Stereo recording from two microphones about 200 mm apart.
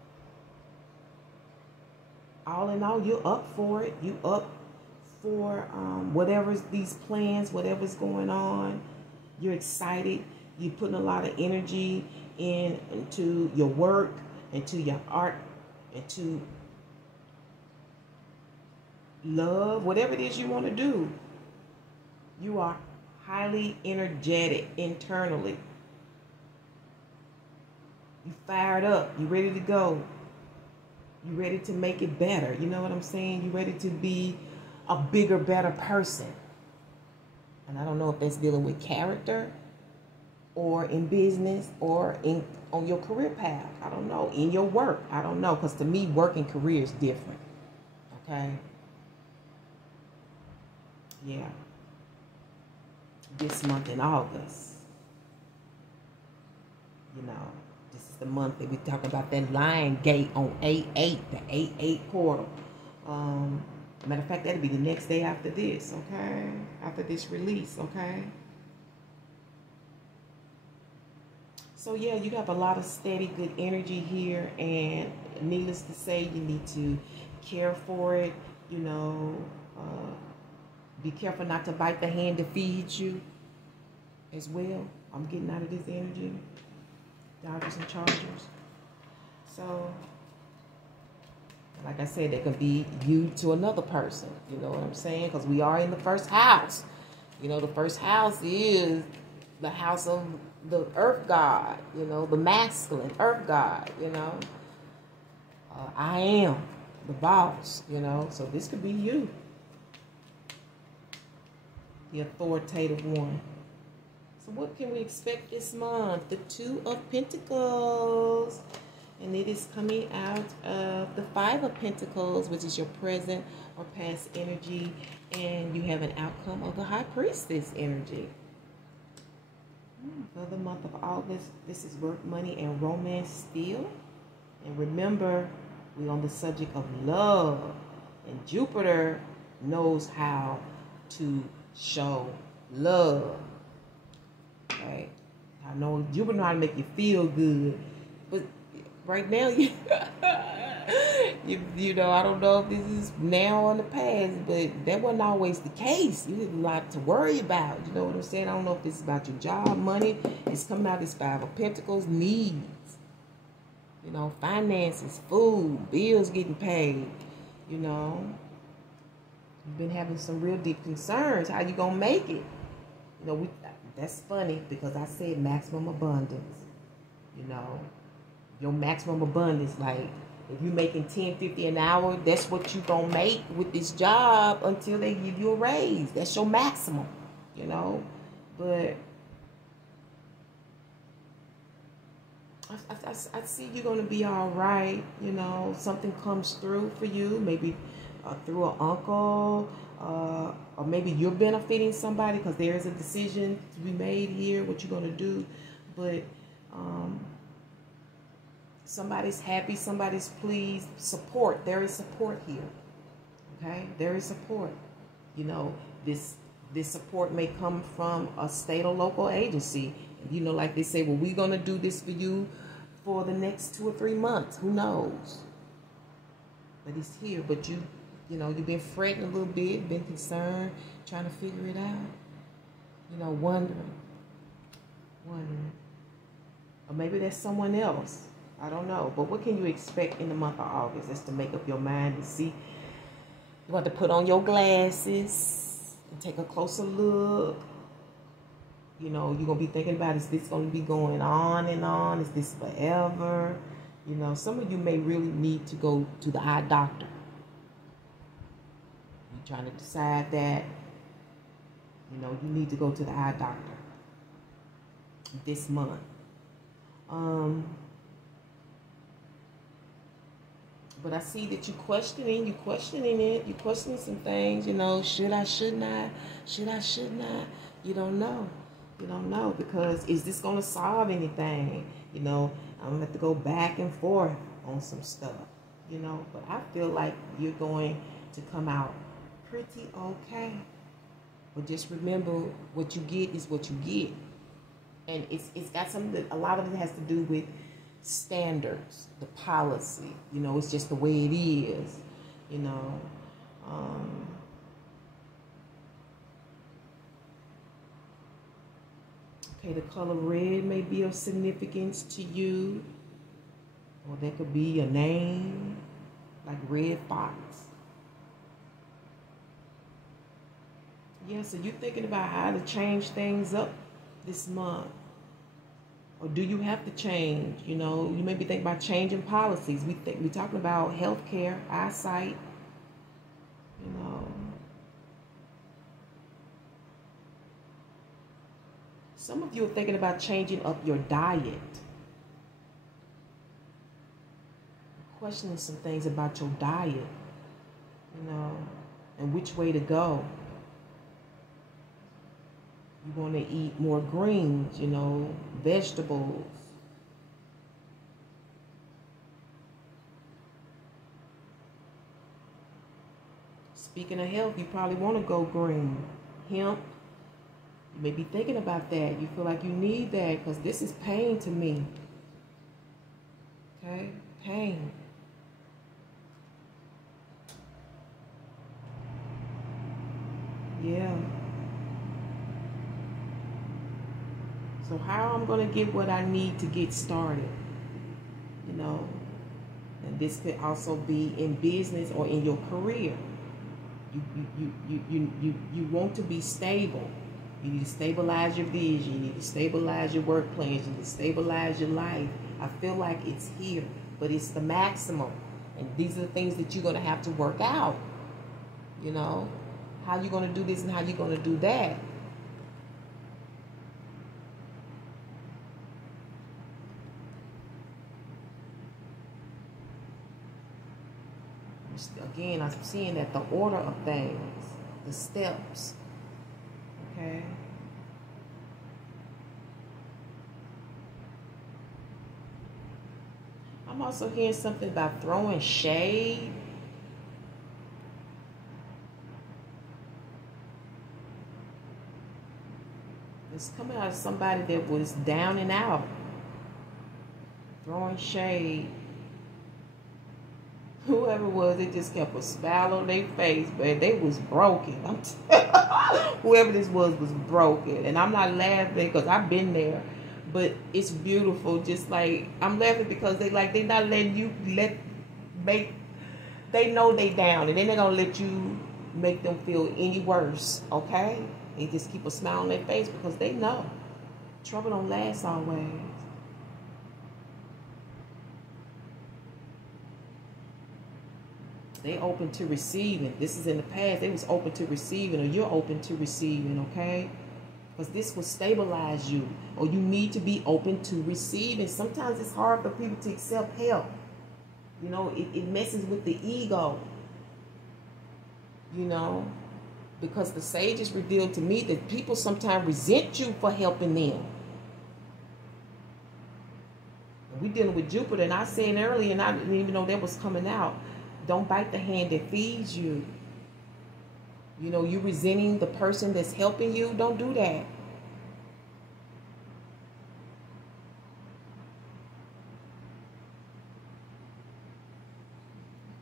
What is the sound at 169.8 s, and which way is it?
A woman's voice, 20° right (ahead or behind).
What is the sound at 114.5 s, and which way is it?
Speech, 20° right (ahead or behind).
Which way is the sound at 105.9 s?
25° right (ahead or behind).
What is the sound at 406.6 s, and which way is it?
A woman's voice, 15° right (ahead or behind).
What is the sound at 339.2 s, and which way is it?
A woman's voice, 25° right (ahead or behind).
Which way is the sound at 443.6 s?
15° right (ahead or behind).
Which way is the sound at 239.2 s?
15° right (ahead or behind).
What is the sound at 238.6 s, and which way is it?
Speech, 15° right (ahead or behind).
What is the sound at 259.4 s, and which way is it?
Speech, 20° right (ahead or behind).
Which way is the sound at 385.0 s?
15° right (ahead or behind).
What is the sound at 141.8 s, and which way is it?
Speech, 15° right (ahead or behind).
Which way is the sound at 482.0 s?
25° right (ahead or behind).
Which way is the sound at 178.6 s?
20° right (ahead or behind).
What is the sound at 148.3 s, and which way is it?
Speech, 25° right (ahead or behind).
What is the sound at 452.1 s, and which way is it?
Speech, 15° right (ahead or behind).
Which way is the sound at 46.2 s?
Centre (ahead or behind).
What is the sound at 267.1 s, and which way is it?
Speech, 20° right (ahead or behind).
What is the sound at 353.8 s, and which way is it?
Speech, 15° right (ahead or behind).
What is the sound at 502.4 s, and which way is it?
A woman's voice, 15° right (ahead or behind).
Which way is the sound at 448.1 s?
15° right (ahead or behind).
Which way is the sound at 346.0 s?
15° right (ahead or behind).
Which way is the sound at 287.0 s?
15° right (ahead or behind).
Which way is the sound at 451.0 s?
20° right (ahead or behind).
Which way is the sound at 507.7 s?
15° right (ahead or behind).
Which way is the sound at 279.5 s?
Centre (ahead or behind).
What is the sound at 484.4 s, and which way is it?
A woman's voice, 15° right (ahead or behind).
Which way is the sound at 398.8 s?
15° right (ahead or behind).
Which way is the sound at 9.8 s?
30° right (ahead or behind).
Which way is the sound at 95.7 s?
20° right (ahead or behind).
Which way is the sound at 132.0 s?
15° right (ahead or behind).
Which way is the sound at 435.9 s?
Centre (ahead or behind).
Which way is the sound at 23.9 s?
15° right (ahead or behind).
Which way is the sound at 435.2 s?
15° right (ahead or behind).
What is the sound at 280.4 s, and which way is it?
Speech, 15° right (ahead or behind).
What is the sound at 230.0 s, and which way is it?
Speech, centre (ahead or behind).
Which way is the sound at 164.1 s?
30° right (ahead or behind).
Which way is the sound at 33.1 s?
30° right (ahead or behind).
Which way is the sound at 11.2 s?
30° right (ahead or behind).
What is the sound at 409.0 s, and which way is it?
A woman's voice, 20° right (ahead or behind).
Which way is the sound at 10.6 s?
15° right (ahead or behind).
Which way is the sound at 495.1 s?
15° right (ahead or behind).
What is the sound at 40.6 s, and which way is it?
A woman's voice, 20° right (ahead or behind).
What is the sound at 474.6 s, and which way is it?
A woman's voice, 15° right (ahead or behind).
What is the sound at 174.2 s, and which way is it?
A woman's voice, 15° right (ahead or behind).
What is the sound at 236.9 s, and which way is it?
Speech, 15° right (ahead or behind).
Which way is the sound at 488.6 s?
15° right (ahead or behind).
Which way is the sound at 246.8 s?
15° right (ahead or behind).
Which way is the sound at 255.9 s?
25° right (ahead or behind).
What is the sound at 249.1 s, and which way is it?
Speech, 15° right (ahead or behind).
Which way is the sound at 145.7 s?
15° right (ahead or behind).